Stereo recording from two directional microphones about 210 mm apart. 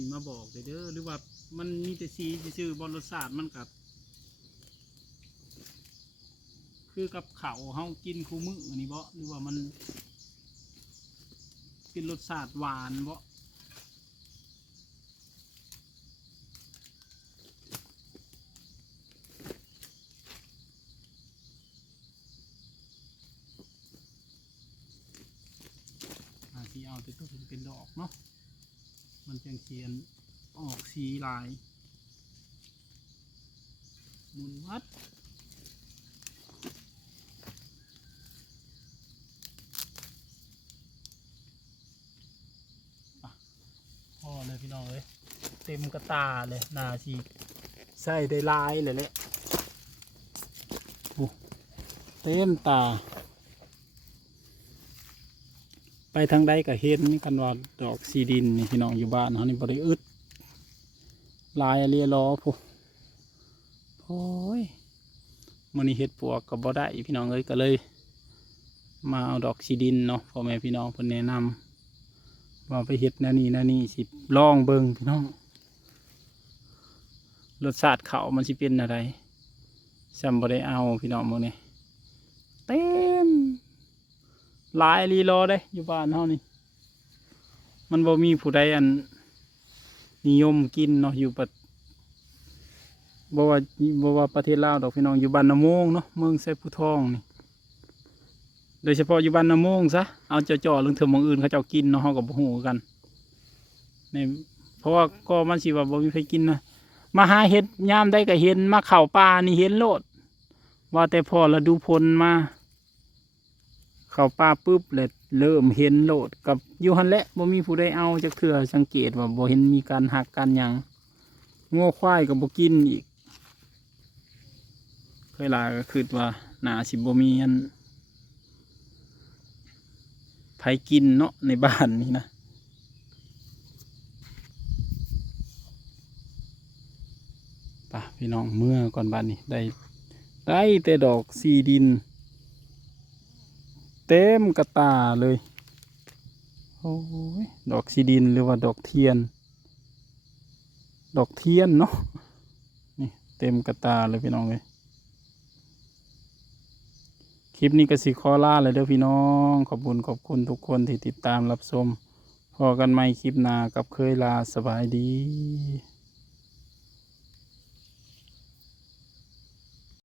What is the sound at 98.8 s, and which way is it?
Speech, 5° right (ahead or behind).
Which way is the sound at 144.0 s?
10° right (ahead or behind).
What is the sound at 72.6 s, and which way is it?
Speech, 10° right (ahead or behind).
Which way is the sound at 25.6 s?
5° left (ahead or behind).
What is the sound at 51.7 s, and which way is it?
Speech, 20° right (ahead or behind).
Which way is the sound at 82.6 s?
10° right (ahead or behind).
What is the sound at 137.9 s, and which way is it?
Speech, 5° left (ahead or behind).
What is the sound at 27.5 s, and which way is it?
Speech, 5° left (ahead or behind).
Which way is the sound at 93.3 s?
15° right (ahead or behind).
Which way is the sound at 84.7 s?
10° right (ahead or behind).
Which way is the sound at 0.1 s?
5° right (ahead or behind).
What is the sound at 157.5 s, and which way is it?
Speech, 10° right (ahead or behind).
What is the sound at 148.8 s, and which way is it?
Speech, 15° right (ahead or behind).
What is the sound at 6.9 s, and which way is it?
Speech, centre (ahead or behind).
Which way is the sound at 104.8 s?
Centre (ahead or behind).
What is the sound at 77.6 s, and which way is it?
Speech, 5° right (ahead or behind).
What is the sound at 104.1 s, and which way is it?
Cricket, centre (ahead or behind).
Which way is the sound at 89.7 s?
20° right (ahead or behind).